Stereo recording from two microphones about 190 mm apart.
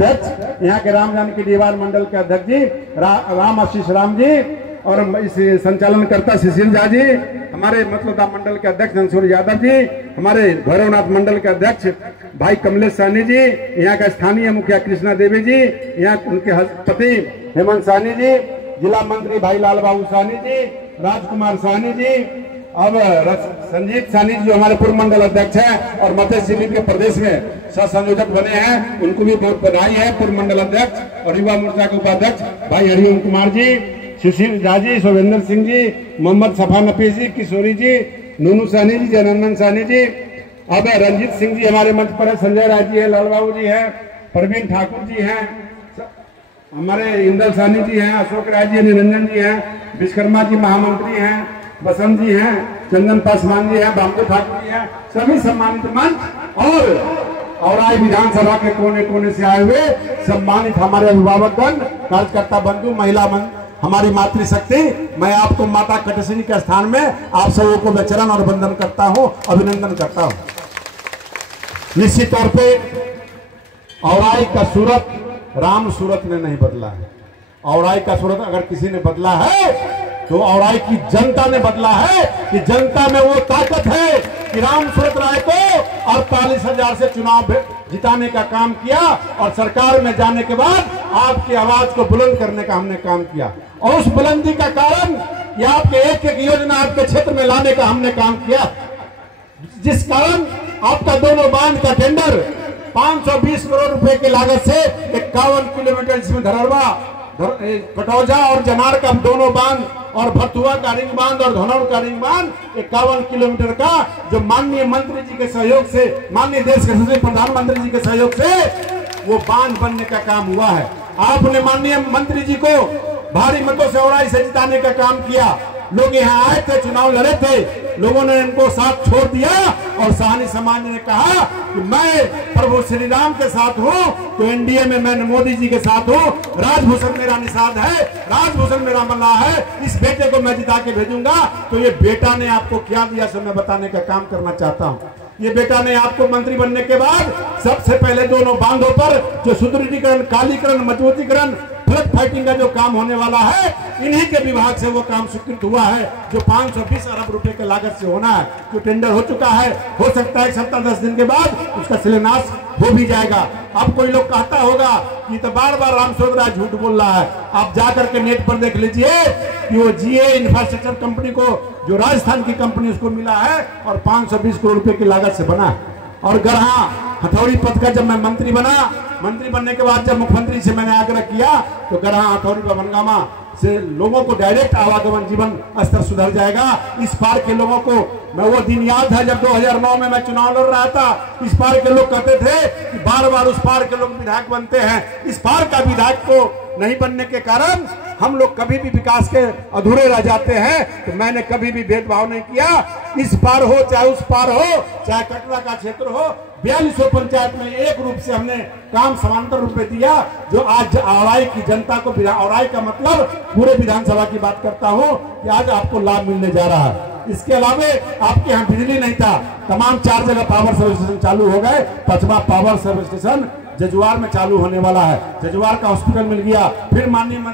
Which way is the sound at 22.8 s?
45° right (ahead or behind).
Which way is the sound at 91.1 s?
30° right (ahead or behind).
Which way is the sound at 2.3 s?
45° left (ahead or behind).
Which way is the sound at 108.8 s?
25° right (ahead or behind).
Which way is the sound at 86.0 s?
35° right (ahead or behind).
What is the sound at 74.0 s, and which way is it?
A man's voice, 25° right (ahead or behind).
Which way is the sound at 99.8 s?
25° right (ahead or behind).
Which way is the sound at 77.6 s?
25° right (ahead or behind).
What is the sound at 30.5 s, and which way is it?
A man's voice, 60° left (ahead or behind).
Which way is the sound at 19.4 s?
25° right (ahead or behind).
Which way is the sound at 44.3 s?
45° left (ahead or behind).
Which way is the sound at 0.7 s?
45° left (ahead or behind).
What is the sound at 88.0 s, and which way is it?
A man's voice, 30° right (ahead or behind).